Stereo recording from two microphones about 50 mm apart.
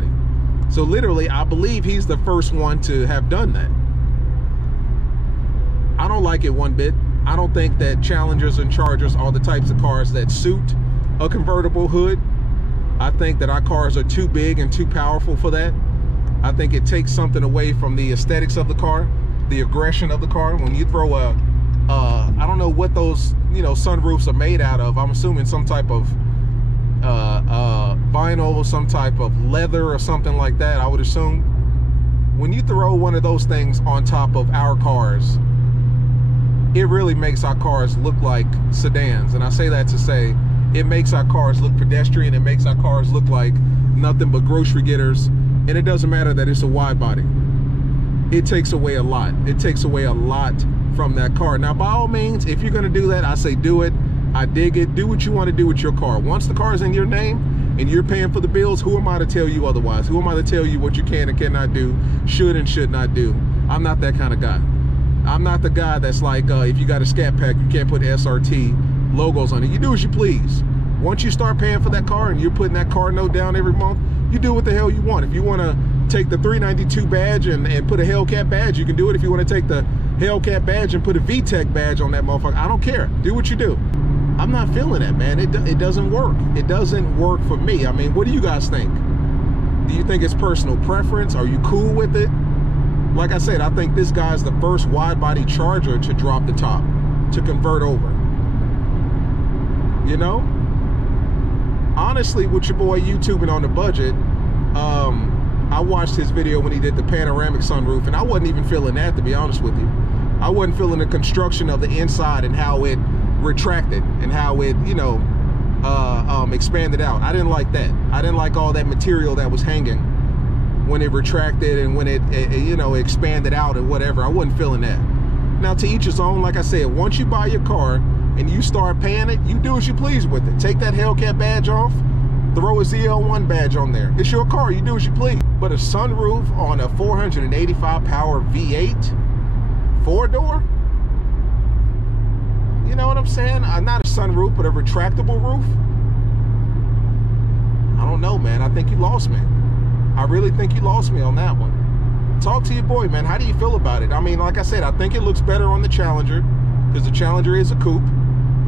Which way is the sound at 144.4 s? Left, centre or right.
Left.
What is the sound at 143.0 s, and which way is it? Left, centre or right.
Speech, left.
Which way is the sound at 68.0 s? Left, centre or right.
Left.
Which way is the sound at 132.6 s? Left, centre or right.
Left.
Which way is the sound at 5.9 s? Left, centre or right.
Left.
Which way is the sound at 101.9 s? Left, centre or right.
Left.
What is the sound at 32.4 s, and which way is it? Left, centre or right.
Speech, left.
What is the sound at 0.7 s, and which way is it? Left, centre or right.
Speech, left.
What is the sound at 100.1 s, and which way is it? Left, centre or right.
Speech, left.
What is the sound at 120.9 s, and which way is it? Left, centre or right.
Speech, left.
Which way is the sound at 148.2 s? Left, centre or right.
Left.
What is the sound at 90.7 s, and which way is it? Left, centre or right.
Speech, left.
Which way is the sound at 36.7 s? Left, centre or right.
Left.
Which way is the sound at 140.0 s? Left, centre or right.
Left.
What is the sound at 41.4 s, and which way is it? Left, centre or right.
Speech, left.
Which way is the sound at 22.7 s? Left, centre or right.
Left.